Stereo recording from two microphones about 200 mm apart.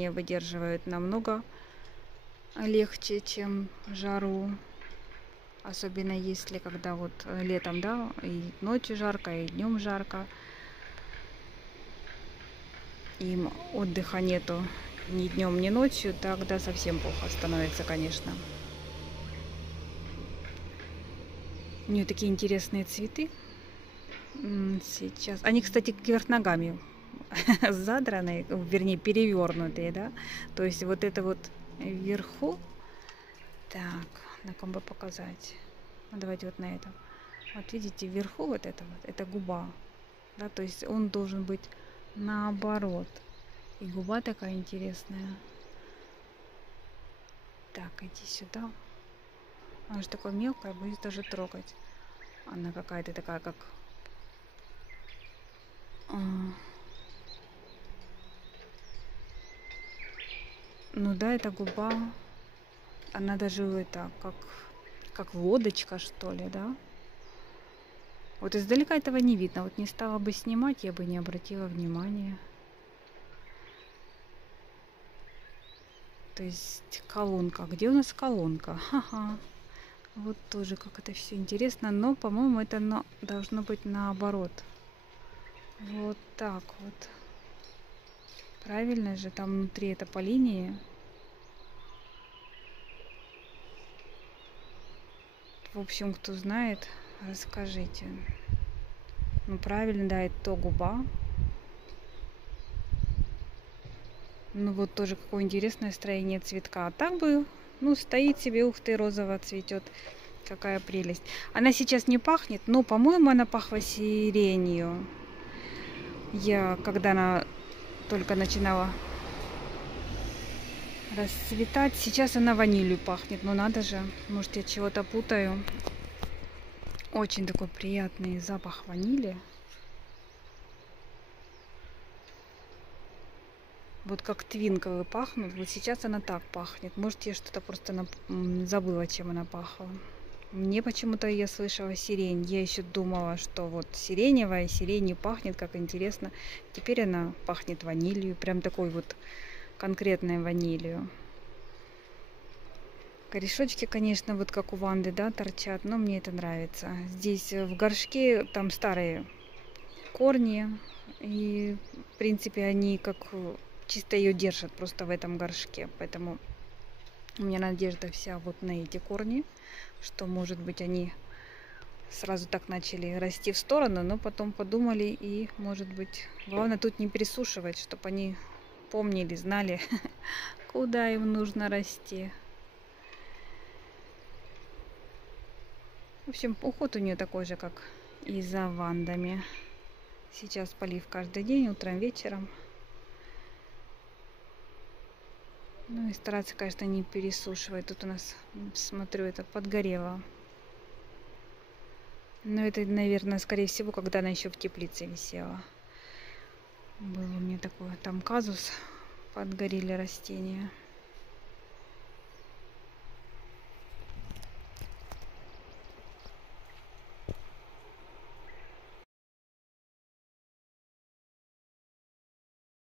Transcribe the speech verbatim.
выдерживают намного легче, чем жару. Особенно если когда вот летом, да, и ночью жарко, и днем жарко. Им отдыха нету ни днем, ни ночью, тогда совсем плохо становится, конечно. У нее такие интересные цветы. Сейчас. Они, кстати, кверх ногами задранные, вернее, перевернутые, да. То есть вот это вот вверху. Так, на ком бы показать. Ну, давайте вот на этом. Вот видите, вверху вот это вот, это губа. Да, то есть он должен быть наоборот. И губа такая интересная. Так, иди сюда. Она же такая мелкая, боюсь даже трогать. Она какая-то такая, как... Ну да, это губа. Она даже это, как, как водочка, что ли, да? Вот издалека этого не видно. Вот не стала бы снимать, я бы не обратила внимания. То есть колонка. Где у нас колонка? Ха-ха. Вот тоже как это все интересно. Но, по-моему, это на... должно быть наоборот. Вот так вот. Правильно же? Там внутри это по линии. В общем, кто знает, расскажите. Ну, правильно, да, это то губа. Ну, вот тоже какое интересное строение цветка. А так бы, ну, стоит себе, ух ты, розово цветет. Какая прелесть. Она сейчас не пахнет, но, по-моему, она пахла сиренью. Я, когда она только начинала расцветать, сейчас она ванилью пахнет. Ну, надо же, может, я чего-то путаю. Очень такой приятный запах ванили. Вот как твинковые пахнут. Вот сейчас она так пахнет. Может, я что-то просто забыла, чем она пахла. Мне почему-то я слышала сирень. Я еще думала, что вот сиреневая, сирень не пахнет, как интересно. Теперь она пахнет ванилью. Прям такой вот конкретной ванилью. Корешочки, конечно, вот как у Ванды, да, торчат. Но мне это нравится. Здесь в горшке там старые корни. И, в принципе, они как... чисто ее держат просто в этом горшке. Поэтому у меня надежда вся вот на эти корни. Что, может быть, они сразу так начали расти в сторону. Но потом подумали и, может быть, главное тут не пересушивать. Чтобы они помнили, знали, куда им нужно расти. В общем, уход у нее такой же, как и за Вандами. Сейчас полив каждый день, утром, вечером. Ну и стараться, конечно, не пересушивать. Тут у нас, смотрю, это подгорело. Но это, наверное, скорее всего, когда она еще в теплице висела. Был у меня такой там казус. Подгорели растения.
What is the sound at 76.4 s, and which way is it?
Speech, 10° right (ahead or behind).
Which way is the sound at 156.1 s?
5° right (ahead or behind).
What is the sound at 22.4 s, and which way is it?
Speech, centre (ahead or behind).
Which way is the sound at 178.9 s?
5° right (ahead or behind).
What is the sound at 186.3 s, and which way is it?
Speech, 5° right (ahead or behind).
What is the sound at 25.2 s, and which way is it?
Speech, 5° right (ahead or behind).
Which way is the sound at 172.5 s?
5° right (ahead or behind).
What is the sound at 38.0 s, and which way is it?
Speech, centre (ahead or behind).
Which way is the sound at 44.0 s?
Centre (ahead or behind).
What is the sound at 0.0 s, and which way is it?
Speech, 5° right (ahead or behind).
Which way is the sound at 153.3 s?
Centre (ahead or behind).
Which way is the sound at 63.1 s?
10° right (ahead or behind).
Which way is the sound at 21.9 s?
5° right (ahead or behind).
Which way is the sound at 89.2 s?
5° right (ahead or behind).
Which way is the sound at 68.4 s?
10° right (ahead or behind).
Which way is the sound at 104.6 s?
5° right (ahead or behind).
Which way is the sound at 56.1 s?
5° right (ahead or behind).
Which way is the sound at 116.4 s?
5° right (ahead or behind).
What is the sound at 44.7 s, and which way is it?
Speech, centre (ahead or behind).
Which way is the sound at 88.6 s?
5° right (ahead or behind).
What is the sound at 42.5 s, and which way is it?
Speech, 15° left (ahead or behind).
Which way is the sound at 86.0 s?
5° right (ahead or behind).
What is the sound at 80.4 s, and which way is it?
Speech, 10° right (ahead or behind).